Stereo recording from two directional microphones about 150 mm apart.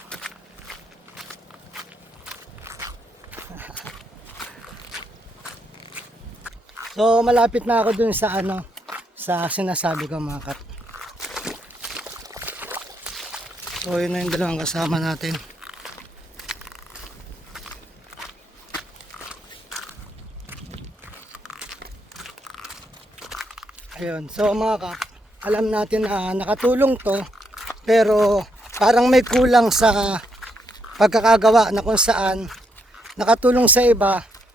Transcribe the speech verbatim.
So malapit na ako dun sa ano, sa sinasabi ko mga kat. So yun na yung dalawang kasama natin. Ayun, so mga kat, alam natin na uh, nakatulong to, pero parang may kulang sa pagkakagawa na kung saan nakatulong sa iba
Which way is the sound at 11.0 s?
Centre (ahead or behind).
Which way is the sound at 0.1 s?
Centre (ahead or behind).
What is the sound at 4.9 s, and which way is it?
Boat, 5° right (ahead or behind).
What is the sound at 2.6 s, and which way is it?
Biting, 20° right (ahead or behind).